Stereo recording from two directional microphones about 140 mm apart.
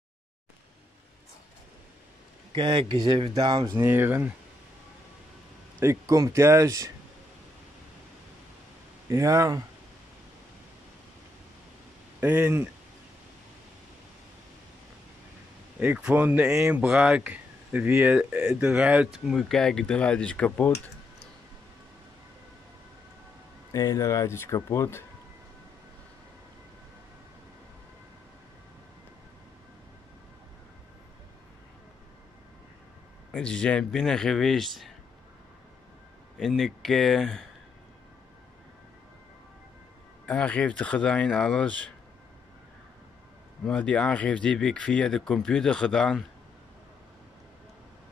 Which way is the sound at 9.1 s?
20° right (ahead or behind).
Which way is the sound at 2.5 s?
35° right (ahead or behind).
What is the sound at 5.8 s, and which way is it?
Speech, 20° right (ahead or behind).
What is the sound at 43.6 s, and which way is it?
Speech, 5° left (ahead or behind).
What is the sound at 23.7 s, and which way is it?
Speech, 25° left (ahead or behind).